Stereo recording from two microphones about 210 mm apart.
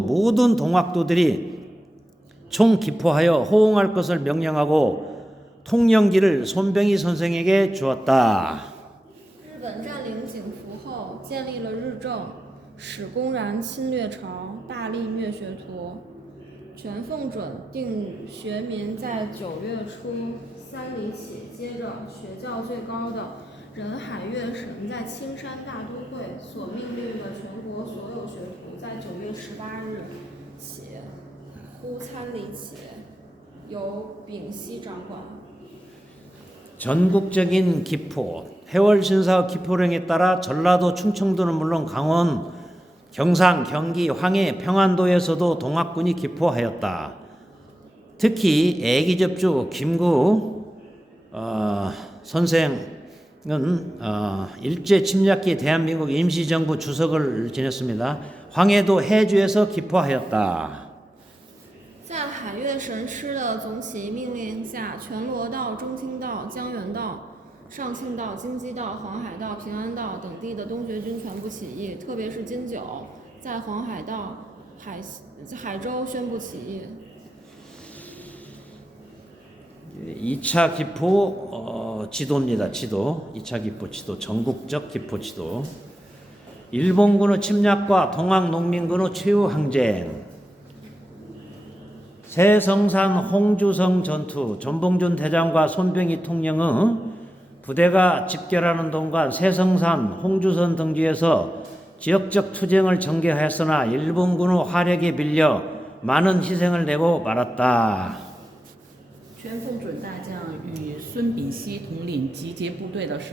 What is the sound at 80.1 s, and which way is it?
A man's voice, 5° left (ahead or behind).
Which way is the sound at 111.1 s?
45° right (ahead or behind).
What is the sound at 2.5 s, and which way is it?
A man's voice, centre (ahead or behind).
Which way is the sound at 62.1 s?
35° right (ahead or behind).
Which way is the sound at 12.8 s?
55° right (ahead or behind).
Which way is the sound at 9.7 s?
35° right (ahead or behind).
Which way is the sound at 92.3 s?
10° left (ahead or behind).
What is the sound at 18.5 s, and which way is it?
A woman's voice, 60° right (ahead or behind).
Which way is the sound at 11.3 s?
50° right (ahead or behind).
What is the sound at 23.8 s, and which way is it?
A woman's voice, 60° left (ahead or behind).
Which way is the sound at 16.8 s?
45° right (ahead or behind).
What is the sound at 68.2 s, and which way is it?
A woman's voice, 35° right (ahead or behind).